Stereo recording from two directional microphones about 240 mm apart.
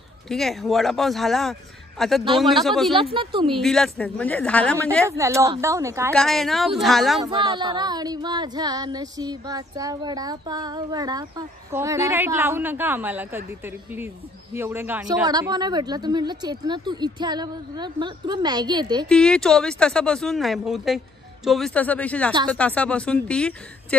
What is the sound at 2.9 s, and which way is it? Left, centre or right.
Speech, right.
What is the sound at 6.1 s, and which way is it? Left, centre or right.
Speech, centre.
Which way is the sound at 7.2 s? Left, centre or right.
Centre.